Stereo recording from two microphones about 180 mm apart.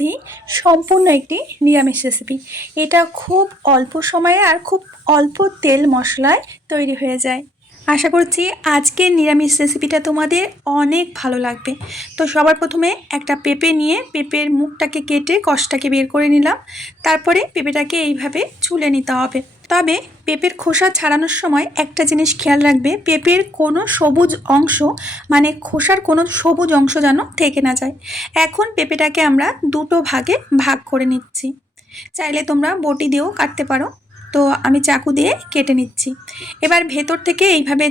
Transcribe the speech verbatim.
সম্পূর্ণ একটি নিরামিষ রেসিপি। এটা খুব অল্প সময়ে আর খুব অল্প তেল মশলায় তৈরি হয়ে যায়। আশা করছি আজকের নিরামিষ রেসিপিটা তোমাদের অনেক ভালো লাগবে। তো সবার প্রথমে একটা পেঁপে নিয়ে পেঁপের মুখটাকে কেটে কষটাকে বের করে নিলাম। তারপরে পেঁপেটাকে এইভাবে ছুলে নিতে হবে। তবে পেঁপের খোসা ছাড়ানোর সময় একটা জিনিস খেয়াল রাখবে, পেঁপের কোনো সবুজ অংশ মানে খোসার কোনো সবুজ অংশ যেন থেকে না যায়। এখন পেঁপেটাকে আমরা দুটো ভাগে ভাগ করে নিচ্ছি। চাইলে তোমরা বটি দিয়েও কাটতে পারো, তো আমি চাকু দিয়ে কেটে নিচ্ছি। এবার ভেতর থেকে এইভাবে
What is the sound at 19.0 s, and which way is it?
Speech, centre (ahead or behind).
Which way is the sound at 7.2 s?
Centre (ahead or behind).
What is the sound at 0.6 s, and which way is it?
Speech, 15° right (ahead or behind).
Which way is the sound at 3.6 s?
30° right (ahead or behind).